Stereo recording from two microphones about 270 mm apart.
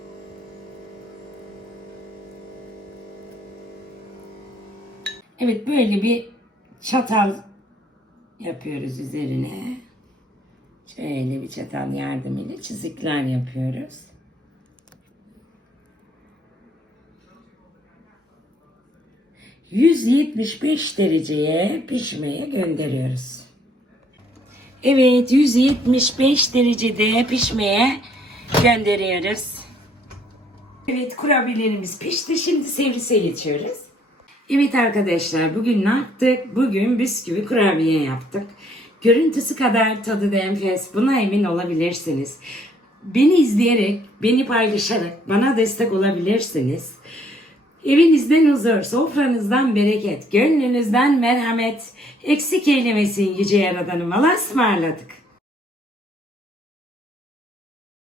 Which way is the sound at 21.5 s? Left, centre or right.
Right.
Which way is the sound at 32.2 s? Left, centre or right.
Left.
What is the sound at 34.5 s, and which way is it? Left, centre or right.
Speech, centre.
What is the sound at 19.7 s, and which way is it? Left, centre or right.
A woman's voice, right.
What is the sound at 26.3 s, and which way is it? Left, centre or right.
Speech, centre.